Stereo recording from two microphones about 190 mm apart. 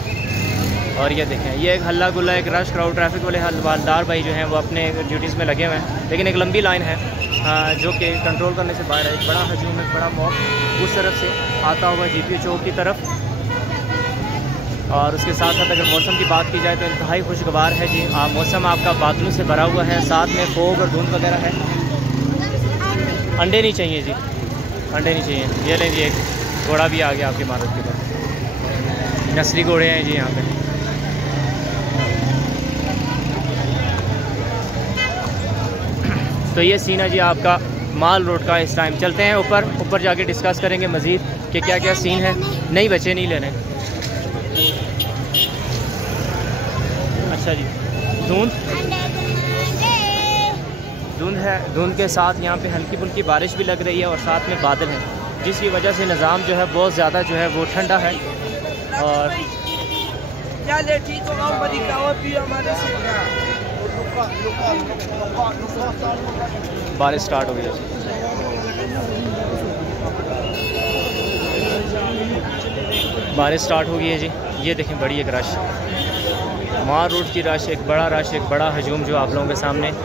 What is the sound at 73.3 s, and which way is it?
Speech, 5° right (ahead or behind).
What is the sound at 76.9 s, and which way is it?
Speech, centre (ahead or behind).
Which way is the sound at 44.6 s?
50° left (ahead or behind).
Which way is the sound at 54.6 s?
20° right (ahead or behind).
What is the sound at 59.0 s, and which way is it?
Speech, 35° right (ahead or behind).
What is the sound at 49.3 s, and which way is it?
Music, 40° left (ahead or behind).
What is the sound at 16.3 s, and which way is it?
Speech, 10° right (ahead or behind).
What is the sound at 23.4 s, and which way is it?
Speech, 5° right (ahead or behind).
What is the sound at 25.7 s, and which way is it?
Speech, centre (ahead or behind).